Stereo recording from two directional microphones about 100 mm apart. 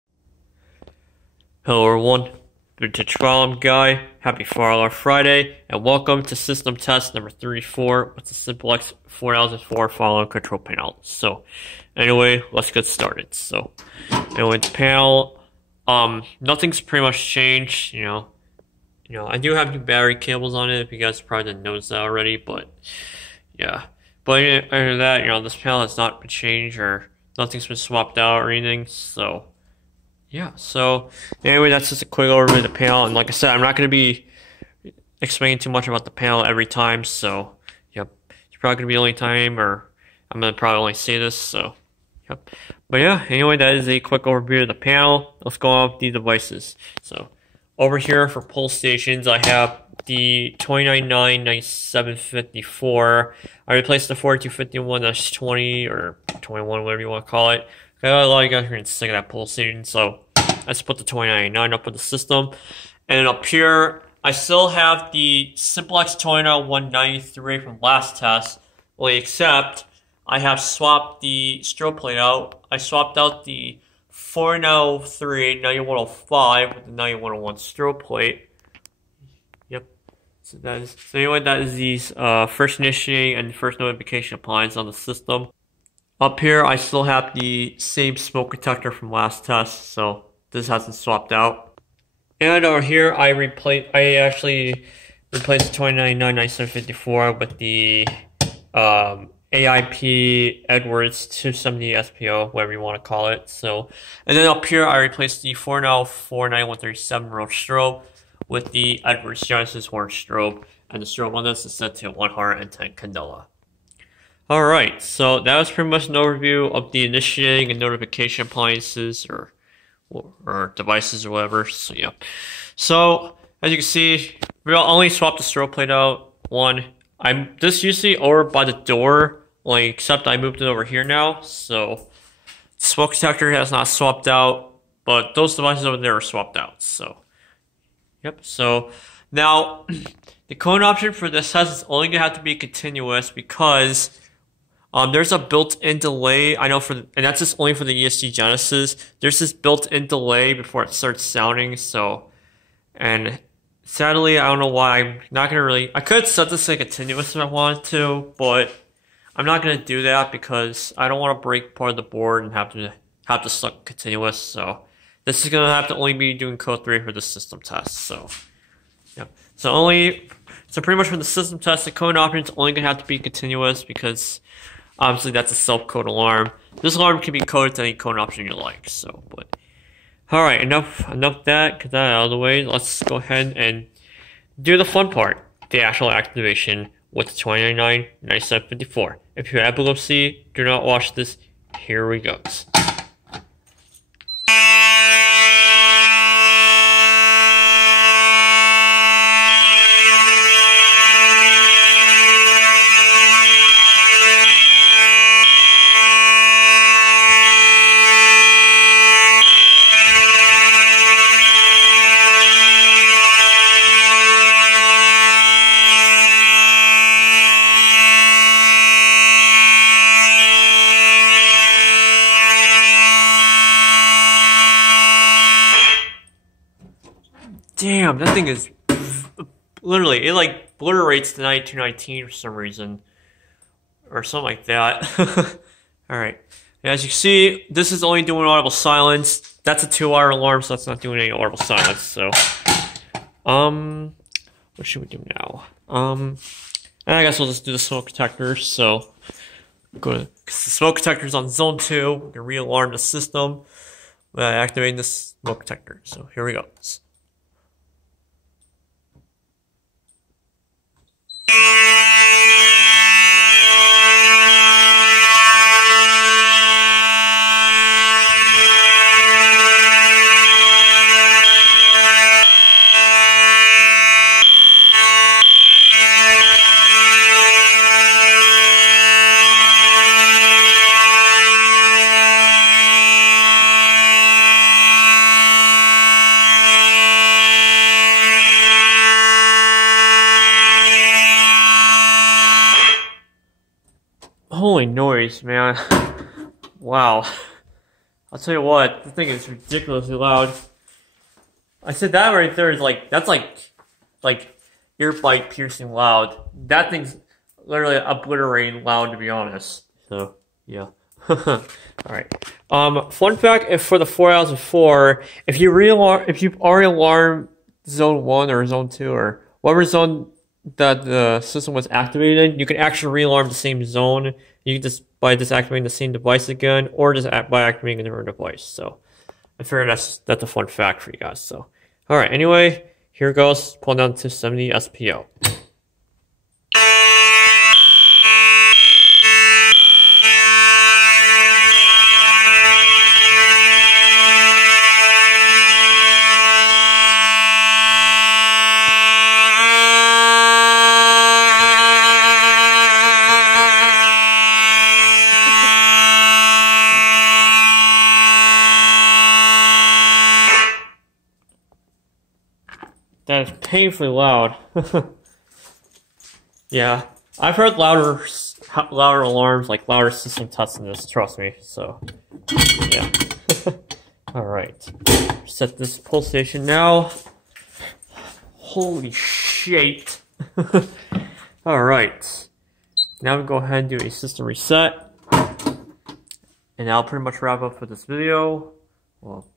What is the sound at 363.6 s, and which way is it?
Speech, 45° right (ahead or behind).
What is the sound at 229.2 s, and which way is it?
Speech, 5° right (ahead or behind).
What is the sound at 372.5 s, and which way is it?
Clink, 5° right (ahead or behind).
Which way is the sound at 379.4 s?
20° right (ahead or behind).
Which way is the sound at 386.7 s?
45° right (ahead or behind).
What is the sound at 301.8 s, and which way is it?
Speech, 35° right (ahead or behind).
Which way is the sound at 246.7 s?
35° right (ahead or behind).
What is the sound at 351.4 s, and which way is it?
Music, 15° right (ahead or behind).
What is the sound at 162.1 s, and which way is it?
Speech, 25° right (ahead or behind).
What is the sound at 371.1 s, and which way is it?
Speech, 35° right (ahead or behind).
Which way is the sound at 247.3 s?
75° right (ahead or behind).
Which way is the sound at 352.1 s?
15° right (ahead or behind).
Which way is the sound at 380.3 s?
40° right (ahead or behind).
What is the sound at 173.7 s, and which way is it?
Speech, 10° right (ahead or behind).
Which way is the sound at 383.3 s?
25° right (ahead or behind).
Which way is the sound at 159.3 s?
25° right (ahead or behind).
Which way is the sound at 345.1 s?
15° right (ahead or behind).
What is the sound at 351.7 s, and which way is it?
Insect, 5° right (ahead or behind).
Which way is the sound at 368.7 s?
50° right (ahead or behind).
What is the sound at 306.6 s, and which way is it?
A man's voice, 5° right (ahead or behind).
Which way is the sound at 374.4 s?
50° right (ahead or behind).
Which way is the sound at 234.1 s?
10° right (ahead or behind).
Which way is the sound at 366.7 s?
55° right (ahead or behind).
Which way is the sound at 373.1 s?
15° right (ahead or behind).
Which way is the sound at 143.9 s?
40° right (ahead or behind).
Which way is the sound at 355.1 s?
40° right (ahead or behind).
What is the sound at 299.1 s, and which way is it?
Speech, 45° right (ahead or behind).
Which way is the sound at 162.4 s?
45° right (ahead or behind).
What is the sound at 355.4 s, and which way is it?
Fire alarm, 65° right (ahead or behind).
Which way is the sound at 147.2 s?
50° right (ahead or behind).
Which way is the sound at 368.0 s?
40° right (ahead or behind).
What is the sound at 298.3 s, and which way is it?
Speech, 5° right (ahead or behind).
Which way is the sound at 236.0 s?
15° right (ahead or behind).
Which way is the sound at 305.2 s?
45° right (ahead or behind).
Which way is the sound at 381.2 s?
35° right (ahead or behind).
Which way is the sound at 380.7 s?
55° right (ahead or behind).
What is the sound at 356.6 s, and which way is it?
Fire alarm, 90° right.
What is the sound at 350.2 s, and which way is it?
Fire alarm, 10° left (ahead or behind).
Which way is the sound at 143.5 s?
20° right (ahead or behind).